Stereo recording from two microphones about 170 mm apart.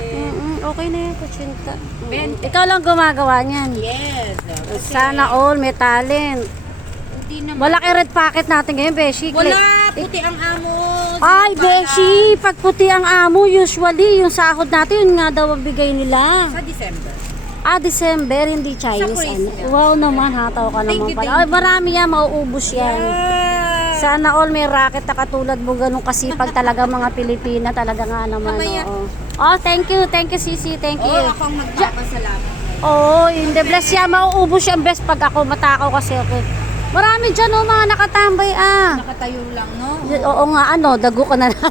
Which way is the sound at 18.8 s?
30° left (ahead or behind).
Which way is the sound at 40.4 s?
20° left (ahead or behind).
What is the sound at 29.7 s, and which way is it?
A woman's voice, 70° left (ahead or behind).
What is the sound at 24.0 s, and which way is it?
A woman's voice, 20° left (ahead or behind).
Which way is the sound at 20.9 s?
30° left (ahead or behind).